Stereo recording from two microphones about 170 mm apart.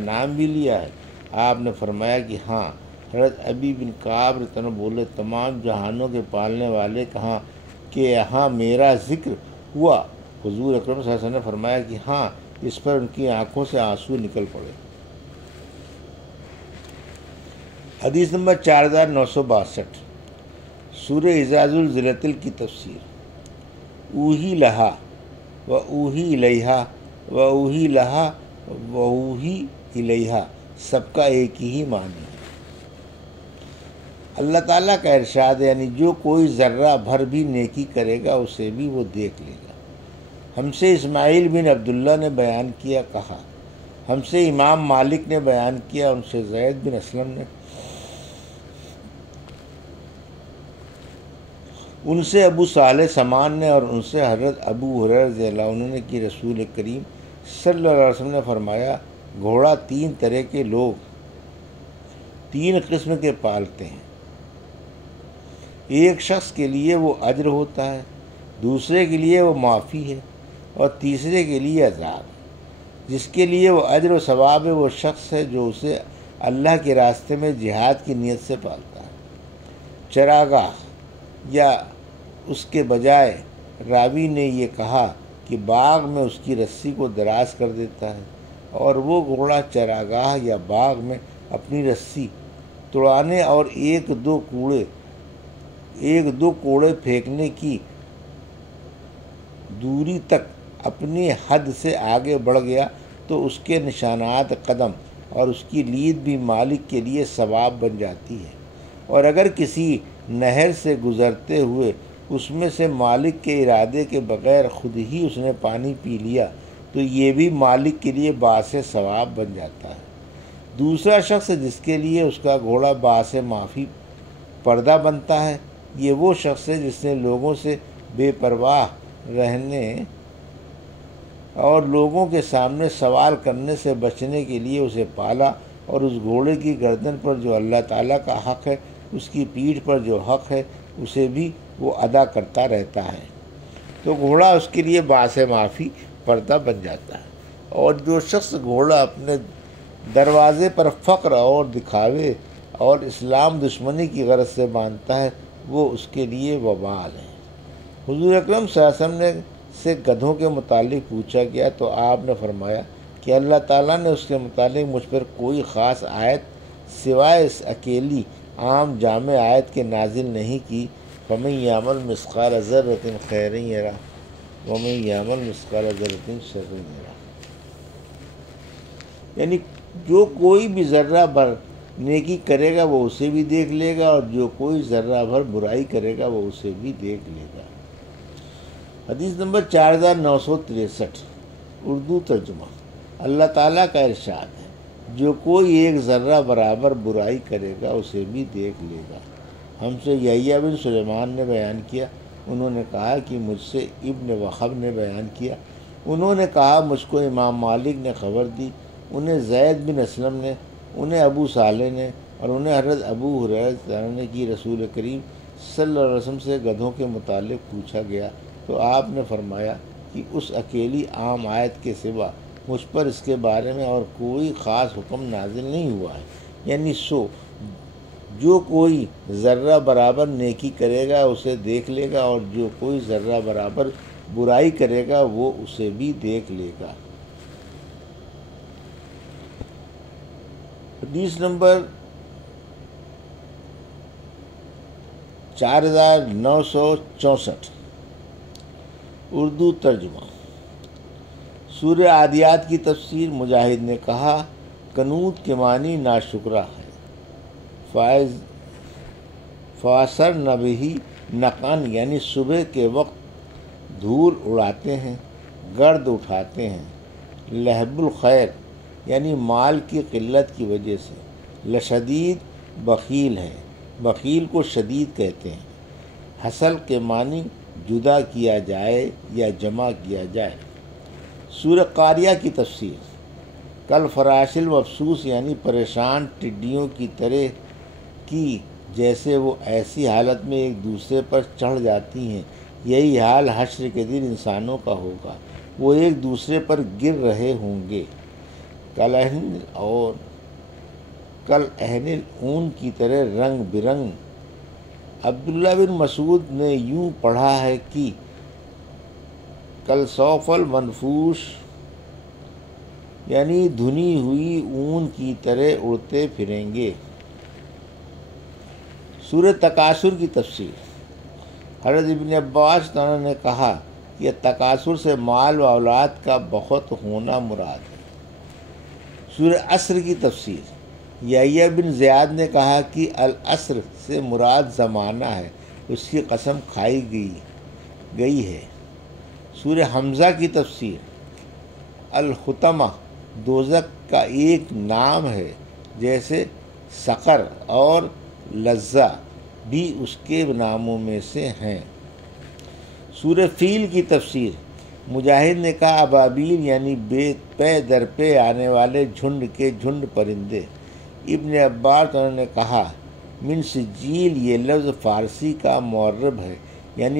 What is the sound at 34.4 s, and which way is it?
A man's voice, 40° right (ahead or behind).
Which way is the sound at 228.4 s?
35° right (ahead or behind).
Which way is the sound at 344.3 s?
40° right (ahead or behind).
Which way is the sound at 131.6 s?
40° right (ahead or behind).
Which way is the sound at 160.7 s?
40° right (ahead or behind).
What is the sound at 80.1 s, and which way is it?
Speech, 40° right (ahead or behind).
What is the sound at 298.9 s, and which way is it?
Speech, 40° right (ahead or behind).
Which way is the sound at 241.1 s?
35° right (ahead or behind).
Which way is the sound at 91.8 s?
40° right (ahead or behind).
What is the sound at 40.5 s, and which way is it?
A man's voice, 40° right (ahead or behind).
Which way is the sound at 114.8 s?
40° right (ahead or behind).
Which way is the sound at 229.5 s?
40° right (ahead or behind).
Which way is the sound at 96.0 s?
40° right (ahead or behind).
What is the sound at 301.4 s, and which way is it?
Speech, 40° right (ahead or behind).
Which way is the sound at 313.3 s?
40° right (ahead or behind).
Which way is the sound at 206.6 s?
40° right (ahead or behind).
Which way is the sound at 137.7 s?
40° right (ahead or behind).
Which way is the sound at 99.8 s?
40° right (ahead or behind).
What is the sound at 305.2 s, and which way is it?
Speech, 35° right (ahead or behind).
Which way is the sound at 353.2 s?
40° right (ahead or behind).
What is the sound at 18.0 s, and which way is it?
A man's voice, 40° right (ahead or behind).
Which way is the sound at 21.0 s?
40° right (ahead or behind).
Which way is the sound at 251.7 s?
35° right (ahead or behind).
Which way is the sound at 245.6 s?
40° right (ahead or behind).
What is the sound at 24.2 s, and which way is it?
A man's voice, 40° right (ahead or behind).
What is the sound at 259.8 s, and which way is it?
Speech, 35° right (ahead or behind).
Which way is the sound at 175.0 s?
50° right (ahead or behind).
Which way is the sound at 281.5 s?
35° right (ahead or behind).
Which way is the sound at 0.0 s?
40° right (ahead or behind).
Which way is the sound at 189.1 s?
35° right (ahead or behind).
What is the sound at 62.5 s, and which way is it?
A man's voice, 40° right (ahead or behind).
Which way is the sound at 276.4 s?
40° right (ahead or behind).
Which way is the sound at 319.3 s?
40° right (ahead or behind).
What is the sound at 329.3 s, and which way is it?
Speech, 40° right (ahead or behind).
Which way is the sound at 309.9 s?
35° right (ahead or behind).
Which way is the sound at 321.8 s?
40° right (ahead or behind).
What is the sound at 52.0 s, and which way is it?
A man's voice, 40° right (ahead or behind).